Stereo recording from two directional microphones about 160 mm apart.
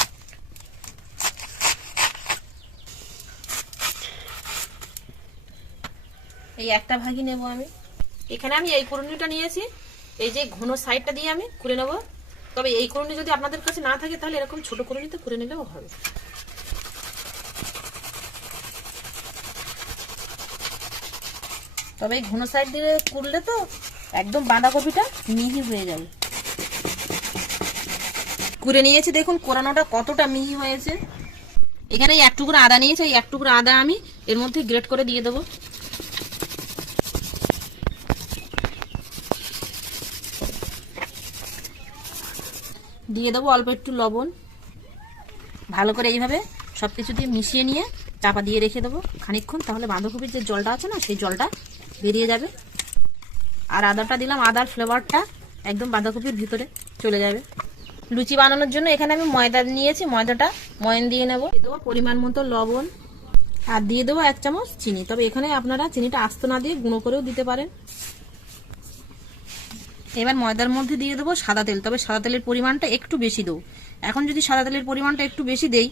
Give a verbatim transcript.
এই একটা ভাগই নেব আমি। এখানে আমি এই কুড়ুনিটা নিয়েছি, এই যে ঘন সাইডটা দিয়ে আমি কুড়ে নেব। তবে এই কুড়ুনি যদি আপনাদের কাছে না থাকে তাহলে এরকম ছোট কুড়ুনিতে কুড়ে নিলেও হবে। তবে এই ঘন সাইড দিয়ে কুড়লে তো একদম বাঁধাকপিটা মিহি হয়ে যাবে। কুড়ে নিয়েছি, দেখুন কোরানোটা কতটা মিহি হয়েছে। এখানে এক টুকরো আদা নিয়েছি, এই এক টুকরো আদা আমি এর মধ্যে গ্রেট করে দিয়ে দেবো। দিয়ে দেবো অল্প একটু লবণ। ভালো করে এইভাবে সবকিছু দিয়ে মিশিয়ে নিয়ে চাপা দিয়ে রেখে দেবো খানিকক্ষণ, তাহলে বাঁধাকপির যে জলটা আছে না সেই জলটা বেরিয়ে যাবে। আর আদাটা দিলাম, আদার ফ্লেভারটা একদম বাঁধাকপির ভিতরে চলে যাবে। লুচি বানানোর জন্য এখানে আমি ময়দা নিয়েছি, ময়দাটা ময়ান দিয়ে নেবো। দেবো পরিমাণ মতো লবণ আর দিয়ে দেবো এক চামচ চিনি। তবে এখানে আপনারা চিনিটা আস্ত না দিয়ে গুঁড়ো করেও দিতে পারেন। এবার ময়দার মধ্যে দিয়ে দেবো সাদা তেল। তবে সাদা তেলের পরিমাণটা একটু বেশি দেবো। এখন যদি সাদা তেলের পরিমাণটা একটু বেশি দেই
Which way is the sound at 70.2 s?
10° left (ahead or behind).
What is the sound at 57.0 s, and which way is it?
A woman's voice, 15° left (ahead or behind).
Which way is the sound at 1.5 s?
55° left (ahead or behind).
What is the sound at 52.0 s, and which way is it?
Speech, 15° left (ahead or behind).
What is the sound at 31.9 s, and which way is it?
A woman's voice, 30° left (ahead or behind).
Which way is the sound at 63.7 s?
25° left (ahead or behind).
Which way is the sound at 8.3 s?
5° left (ahead or behind).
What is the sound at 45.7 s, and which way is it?
Speech, 20° left (ahead or behind).